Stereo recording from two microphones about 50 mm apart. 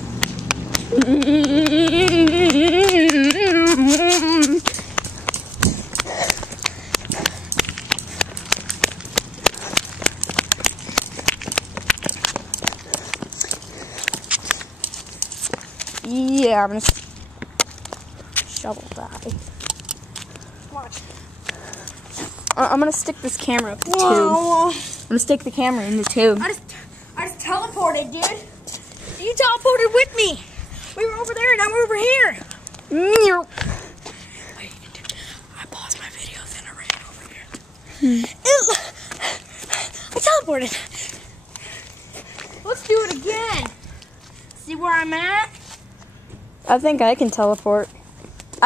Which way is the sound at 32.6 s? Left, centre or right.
Centre.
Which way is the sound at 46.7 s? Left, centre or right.
Left.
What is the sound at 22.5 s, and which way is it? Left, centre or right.
Speech, left.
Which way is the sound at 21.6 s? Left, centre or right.
Left.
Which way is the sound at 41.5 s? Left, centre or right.
Left.